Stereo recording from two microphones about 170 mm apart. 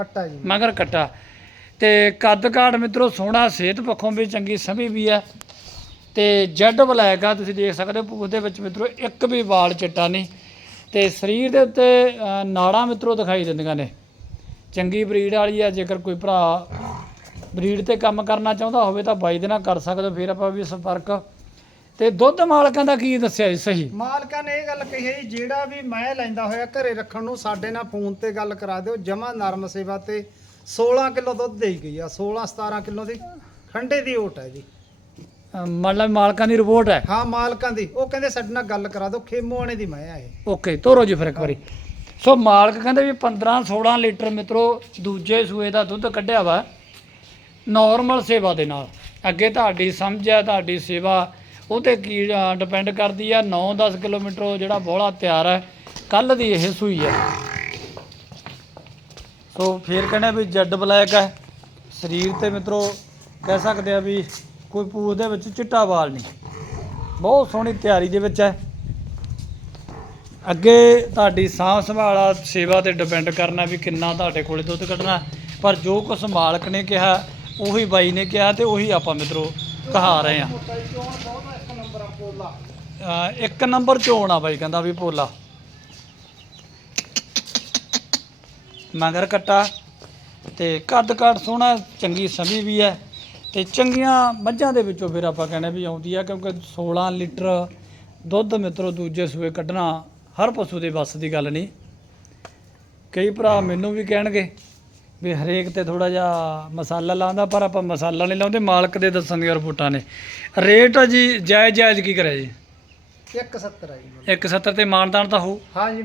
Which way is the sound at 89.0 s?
15° left (ahead or behind).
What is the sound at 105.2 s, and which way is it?
A man's voice, 10° right (ahead or behind).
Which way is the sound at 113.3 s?
40° left (ahead or behind).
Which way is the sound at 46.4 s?
15° left (ahead or behind).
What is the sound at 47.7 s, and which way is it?
Speech, 15° left (ahead or behind).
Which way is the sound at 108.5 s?
15° left (ahead or behind).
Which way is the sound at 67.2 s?
5° right (ahead or behind).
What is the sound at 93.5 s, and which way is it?
A man's voice, 15° left (ahead or behind).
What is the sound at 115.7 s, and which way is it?
A woman's voice, 30° left (ahead or behind).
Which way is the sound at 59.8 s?
15° left (ahead or behind).